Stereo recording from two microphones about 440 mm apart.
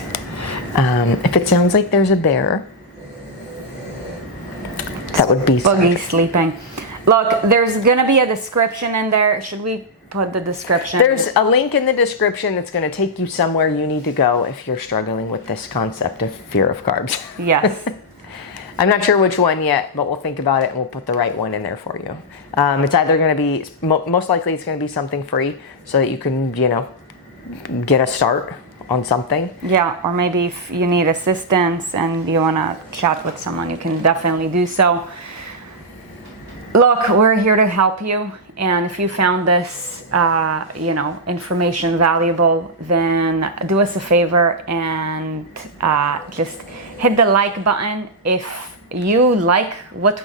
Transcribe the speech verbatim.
Um, if it sounds like there's a bear, that would be Boogie sleeping. Look, there's gonna be a description in there. Should we put the description? There's a link in the description that's gonna take you somewhere you need to go if you're struggling with this concept of fear of carbs. Yes. I'm not sure which one yet, but we'll think about it and we'll put the right one in there for you. Um, it's either going to be, most likely it's going to be something free so that you can, you know, get a start on something. Yeah, or maybe if you need assistance and you want to chat with someone, you can definitely do so. Look, we're here to help you. And if you found this, uh, you know, information valuable, then do us a favor and uh, just hit the like button if you like what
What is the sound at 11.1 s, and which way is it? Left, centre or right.
A woman's voice, left.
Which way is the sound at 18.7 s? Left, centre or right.
Left.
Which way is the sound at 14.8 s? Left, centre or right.
Left.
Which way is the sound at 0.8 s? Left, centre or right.
Left.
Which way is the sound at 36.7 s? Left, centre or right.
Right.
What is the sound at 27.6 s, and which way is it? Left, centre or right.
Speech, left.